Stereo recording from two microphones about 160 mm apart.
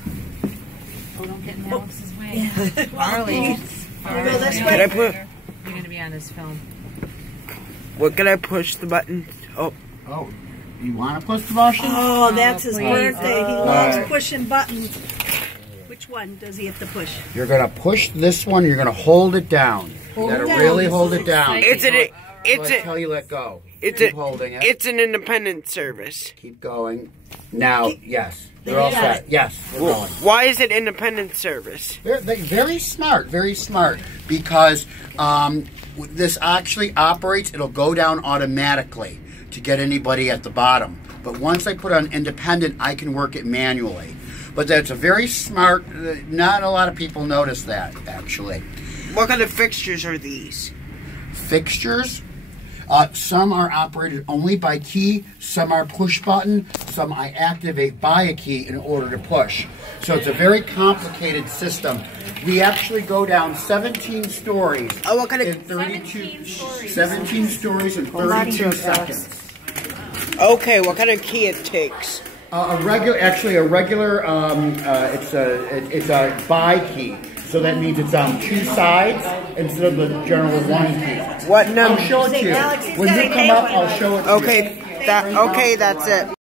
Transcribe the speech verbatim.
Oh, don't get in Alex's way. Yeah. Harley. Harley. Well, can I put... You're going to be on this film. What can I push the button? Oh. Oh. You want to push the button? Oh, that's oh, his please. birthday. He uh, loves right. pushing buttons. Which one does he have to push? You're going to push this one. You're going to hold it down. Hold you got to really this hold it down. It's an... It's so a, until you let go. It's Keep a, holding it. It's an independent service. Keep going. Now, Keep, yes. We're all set. Yes, we're well, going. Why is it independent service? They're, they're very smart, very smart. Because um, this actually operates, it'll go down automatically to get anybody at the bottom. But once I put on independent, I can work it manually. But that's a very smart, not a lot of people notice that, actually. What kind of fixtures are these? Fixtures? Uh, some are operated only by key, some are push button, some I activate by a key in order to push. So it's a very complicated system. We actually go down seventeen stories oh, what kind of in thirty-two, seventeen stories in thirty-two seconds. Okay, what kind of key it takes? Uh, a regular, actually a regular, um, uh, it's a it, it's a by key. So that means it's on two sides instead of the general one key. What number? I'll show it to you. When you come up, I'll show it to you. Okay, that, okay, that's it.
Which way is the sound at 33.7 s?
20° right (ahead or behind).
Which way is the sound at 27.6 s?
35° right (ahead or behind).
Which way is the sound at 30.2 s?
10° left (ahead or behind).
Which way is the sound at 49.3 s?
5° left (ahead or behind).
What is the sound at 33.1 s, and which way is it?
Speech, 40° right (ahead or behind).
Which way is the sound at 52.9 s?
40° right (ahead or behind).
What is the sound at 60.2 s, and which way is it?
Speech, 35° right (ahead or behind).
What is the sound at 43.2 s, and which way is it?
Speech, 5° left (ahead or behind).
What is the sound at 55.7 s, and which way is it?
Speech, 45° right (ahead or behind).